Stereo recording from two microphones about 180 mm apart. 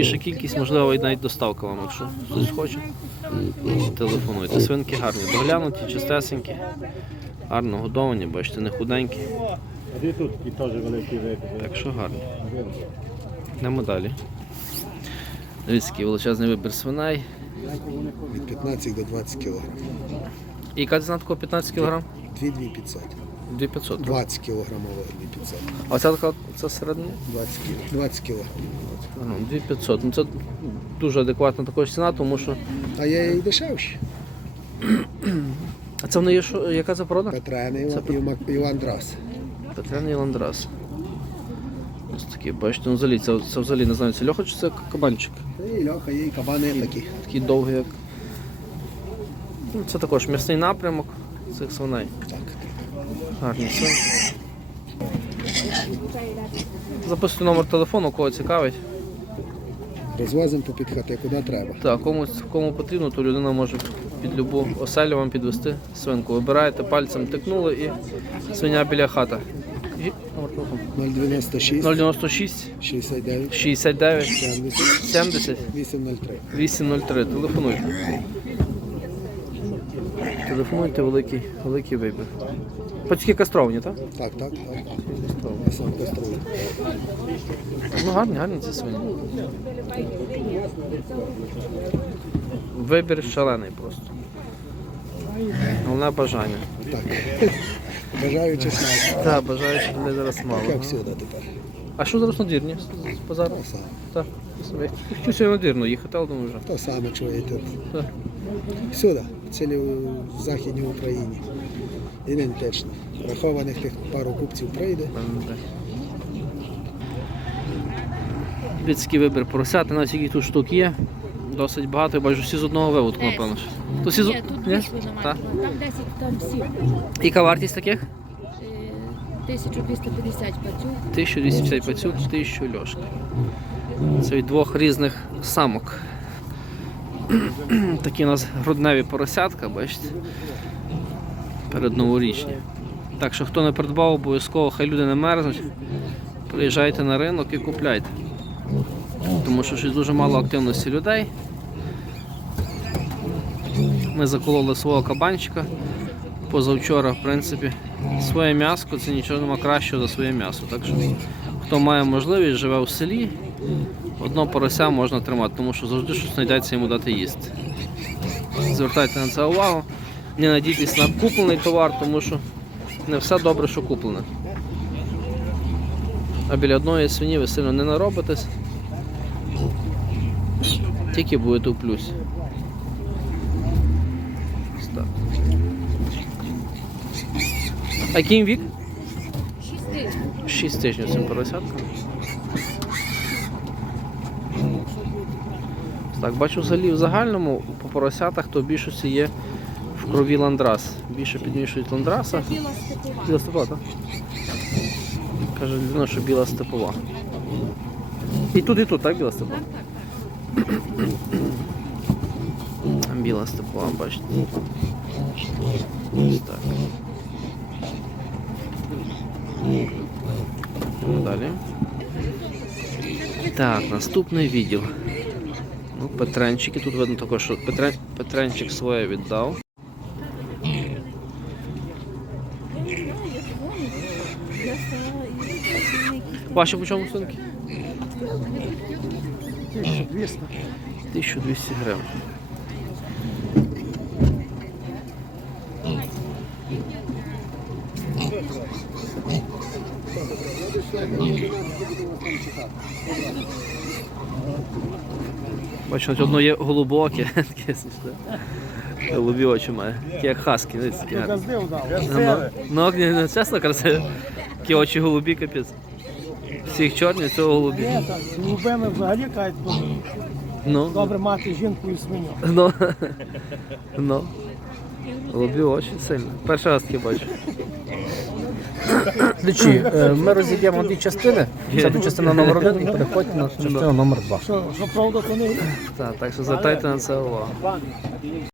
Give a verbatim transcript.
Більша кількість, можливо, і навіть доставка вам, якщо хтось хоче, телефонуйте. Свинки гарні, доглянуті, чистесенькі, гарно годовані, бачите, не худенькі. Так що гарні. Йдемо далі. Дивіться, який величезний вибір свиней. Від п'ятнадцяти до двадцяти кілограмів. І яка ціна такого п'ятнадцять кілограмів? дві тисячі п'ятсот. дві тисячі п'ятсот. двадцять кілограмових дві тисячі п'ятсот. А ця така, це середня? двадцять кілограмів. Ага, дві тисячі п'ятсот. Ну, це дуже адекватна така ціна, тому що... А є і дешевші. А це в неї що, яка це порода? Петряний і Ландрас. Петряний і Ландрас. Ось такі, бачите, ну взагалі, це, це взагалі, не знаю, це льоха чи це кабанчик? Це і льоха, є і кабани такі. Такі довгі, як... Ну, це також м'ясний напрямок цих свиней. Так. Гарні свинки. Записуйте номер телефону, кого цікавить. Розвозимо по підхати, куди треба. Так, кому, кому потрібно, то людина може під любу оселю вам підвести свинку. Вибираєте, пальцем тикнули і свиня біля хата. І номер телефону. нуль дев'яносто шість. нуль дев'яносто шість. шістдесят дев'ять. шістдесят дев'ять. сімдесят. вісім нуль три. вісім нуль три. Телефонуйте. Телефонуйте, великий, великий вибір. Пацюки кастровані, так? Так, так, так. Я сам каструю. Ну гарні, гарні ці свині. Вибір шалений просто. Головне бажання. Так. Бажаючих мало. Так, бажаючих людей зараз мало. Як всюди тепер. А що зараз надвірні з базару? То саме. Так. Я хочу сьогодні надвірну їхати, але думаю вже. То саме чуєте. Так. Всюди, цілі в Західній Україні. І не точно. Рахованих тих пару купців прийде. Людський вибір поросяти, навіть який тут штук є. Досить багато, я бачу, всі з одного виводку, напевно. То всі з... Ні, тут дві свиноматки. Там десять, там всі. Яка вартість таких? тисяча двісті п'ятдесят пацюк. тисяча двісті п'ятдесят пацюк, тисяча льошка. Це від двох різних самок. Такі у нас грудневі поросятка, бачите, передноворічні. Так що хто не придбав, обов'язково, хай люди не мерзнуть, приїжджайте на ринок і купляйте. Тому що щось дуже мало активності людей. Ми закололи свого кабанчика позавчора, в принципі. Своє м'ясо, це нічого нема кращого за своє м'ясо. Так що хто має можливість, живе в селі, одно порося можна тримати, тому що завжди щось знайдеться йому дати їсти. Звертайте на це увагу, не надійтесь на куплений товар, тому що не все добре, що куплене. А біля одної свині ви сильно не наробитесь, тільки будете в плюсі. Так. А який їм вік? Шість тижнів. Шість тижнів цим поросяткам. Так, бачу взагалі в загальному по поросятах то в більшості є в крові ландрас. Більше підмішують ландраса. Біла степова. Біла степова, так? Каже людина, що біла степова. І тут, і тут, так, біла степова? Так, так, так. Біла степова, бачите. Ось так. Далі. Так, наступний відділ. Ну, петренчики, тут видно також, що Петрен... Петренчик своє віддав. Ваші по чому свинки? тисяча двісті. тисяча двісті гривень. Бачу, одно є голубоке, таке смішне. Голубі очі має, такі як хаски, дивіться, такі гарні. Ну, чесно, красиво, такі очі голубі, капець. Всіх чорні, цього голубі. Ні, так, з голубими взагалі кажуть, добре мати жінку і свиню. Ну, ну, голубі очі сильно. Перший раз таки бачу. Ключі, ми розіб'ємо дві частини. Це до частина номер один і переходьте на частину номер два. Що, що правда, то не? Так, так що звертайте на це увагу.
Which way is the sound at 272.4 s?
15° left (ahead or behind).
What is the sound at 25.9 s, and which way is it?
Speech, 10° left (ahead or behind).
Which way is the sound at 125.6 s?
90° left.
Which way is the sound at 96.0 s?
10° left (ahead or behind).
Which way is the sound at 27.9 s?
70° left (ahead or behind).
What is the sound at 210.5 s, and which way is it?
Speech, 5° left (ahead or behind).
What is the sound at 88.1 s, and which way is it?
Speech, centre (ahead or behind).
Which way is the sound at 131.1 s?
Centre (ahead or behind).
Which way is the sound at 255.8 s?
5° left (ahead or behind).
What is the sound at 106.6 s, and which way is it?
Speech, 70° left (ahead or behind).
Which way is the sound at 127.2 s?
5° left (ahead or behind).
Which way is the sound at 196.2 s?
5° left (ahead or behind).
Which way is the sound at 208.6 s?
15° left (ahead or behind).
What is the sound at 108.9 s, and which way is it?
Speech, 65° left (ahead or behind).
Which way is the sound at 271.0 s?
25° right (ahead or behind).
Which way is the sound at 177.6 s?
Centre (ahead or behind).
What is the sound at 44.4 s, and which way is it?
Speech, 20° left (ahead or behind).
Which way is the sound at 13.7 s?
5° left (ahead or behind).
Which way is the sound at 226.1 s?
5° left (ahead or behind).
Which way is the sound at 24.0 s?
60° left (ahead or behind).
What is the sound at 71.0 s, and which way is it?
Speech, 55° left (ahead or behind).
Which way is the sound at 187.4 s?
85° left.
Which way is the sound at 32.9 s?
65° left (ahead or behind).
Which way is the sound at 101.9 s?
15° left (ahead or behind).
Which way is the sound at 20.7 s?
5° left (ahead or behind).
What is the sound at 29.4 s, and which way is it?
Speech, 5° left (ahead or behind).